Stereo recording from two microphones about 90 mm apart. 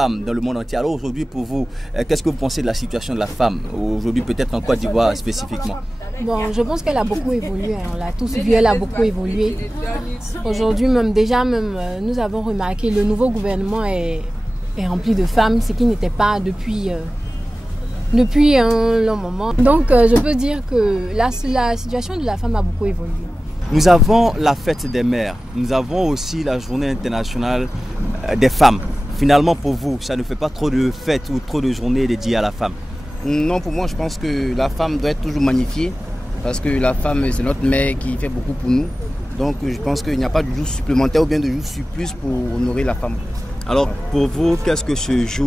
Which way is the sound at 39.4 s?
Centre (ahead or behind).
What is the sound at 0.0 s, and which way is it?
Speech, centre (ahead or behind).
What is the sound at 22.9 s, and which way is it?
Speech, 10° right (ahead or behind).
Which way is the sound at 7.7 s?
5° right (ahead or behind).